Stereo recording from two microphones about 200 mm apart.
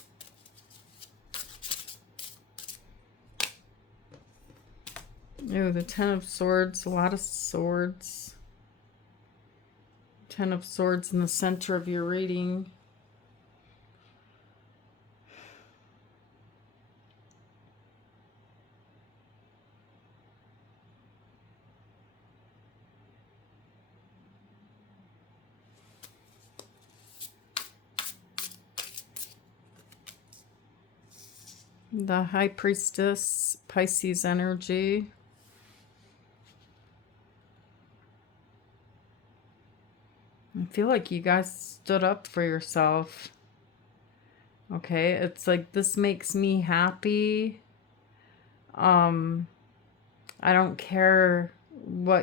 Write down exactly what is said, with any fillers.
Oh, the Ten of Swords, a lot of swords. Ten of Swords in the center of your reading. The High Priestess, Pisces energy. I feel like you guys stood up for yourself. Okay, it's like, this makes me happy. Um, I don't care what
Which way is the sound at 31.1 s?
Centre (ahead or behind).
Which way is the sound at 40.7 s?
50° left (ahead or behind).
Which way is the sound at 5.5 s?
50° left (ahead or behind).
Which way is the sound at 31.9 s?
50° left (ahead or behind).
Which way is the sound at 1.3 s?
25° left (ahead or behind).